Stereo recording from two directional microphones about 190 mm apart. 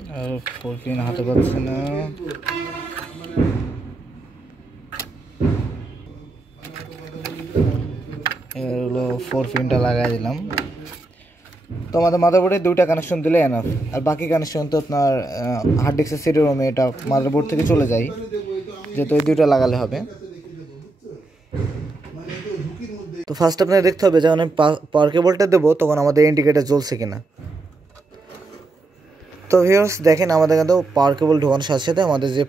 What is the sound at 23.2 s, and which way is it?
Speech, 20° right (ahead or behind).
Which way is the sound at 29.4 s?
15° right (ahead or behind).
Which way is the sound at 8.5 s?
Centre (ahead or behind).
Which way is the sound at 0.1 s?
5° left (ahead or behind).